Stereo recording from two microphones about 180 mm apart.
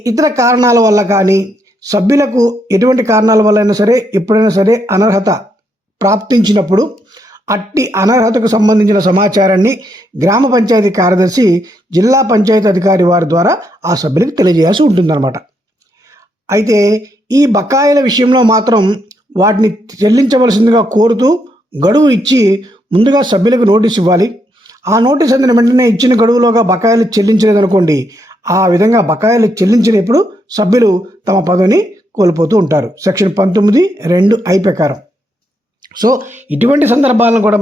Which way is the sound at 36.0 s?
20° right (ahead or behind).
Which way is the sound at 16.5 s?
15° right (ahead or behind).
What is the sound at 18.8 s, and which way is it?
Speech, 25° right (ahead or behind).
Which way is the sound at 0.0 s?
20° right (ahead or behind).